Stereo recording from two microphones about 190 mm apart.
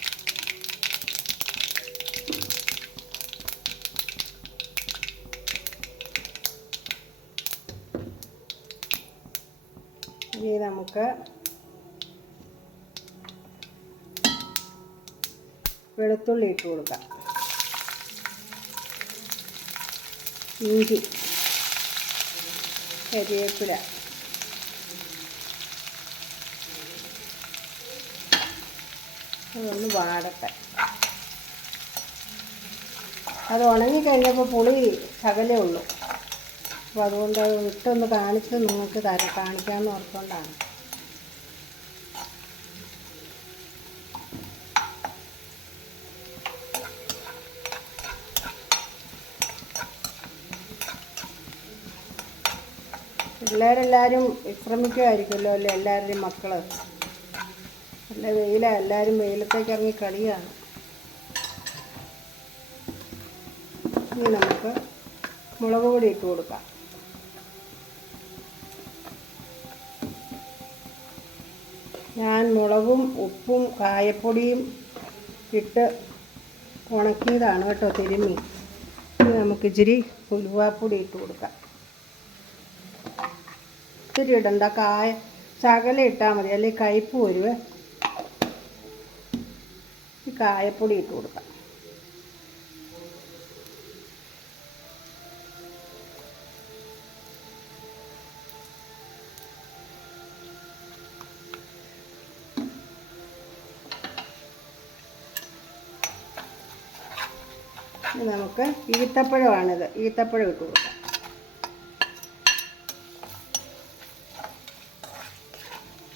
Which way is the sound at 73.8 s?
30° left (ahead or behind).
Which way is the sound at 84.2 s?
25° left (ahead or behind).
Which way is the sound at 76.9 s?
30° left (ahead or behind).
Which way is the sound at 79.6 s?
50° left (ahead or behind).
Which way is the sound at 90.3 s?
20° left (ahead or behind).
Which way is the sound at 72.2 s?
30° left (ahead or behind).